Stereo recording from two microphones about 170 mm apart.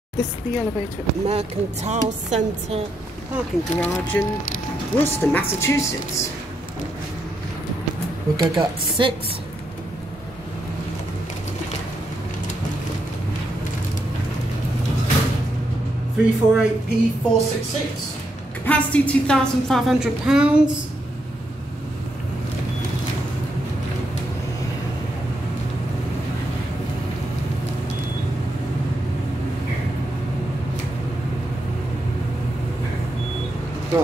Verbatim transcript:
This is the elevator at Mercantile Centre parking garage in Worcester, Massachusetts. We'll go up six. three four eight P four six six. Capacity two thousand five hundred pounds.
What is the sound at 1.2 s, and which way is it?
Speech, 40° right (ahead or behind).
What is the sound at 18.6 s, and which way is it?
A woman's voice, 10° left (ahead or behind).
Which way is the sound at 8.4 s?
30° right (ahead or behind).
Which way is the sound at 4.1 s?
10° left (ahead or behind).